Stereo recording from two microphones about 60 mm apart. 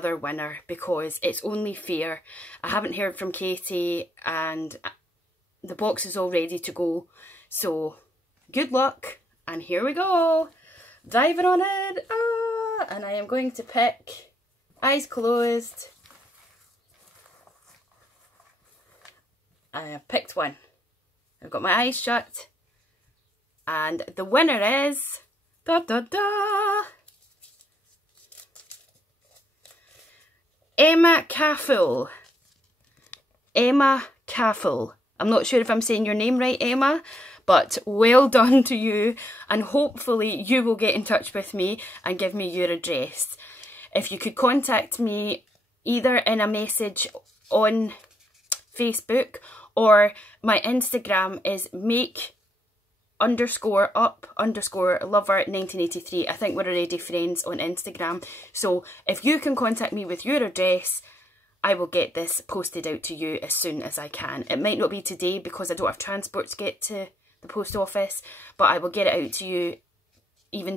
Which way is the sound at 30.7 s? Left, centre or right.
Left.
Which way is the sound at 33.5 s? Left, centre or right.
Centre.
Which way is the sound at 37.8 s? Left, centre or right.
Left.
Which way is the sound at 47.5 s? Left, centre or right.
Left.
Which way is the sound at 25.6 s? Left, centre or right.
Left.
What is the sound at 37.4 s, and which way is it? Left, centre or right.
Speech, centre.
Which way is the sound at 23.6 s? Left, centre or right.
Left.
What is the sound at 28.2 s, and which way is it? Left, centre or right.
Scissors, left.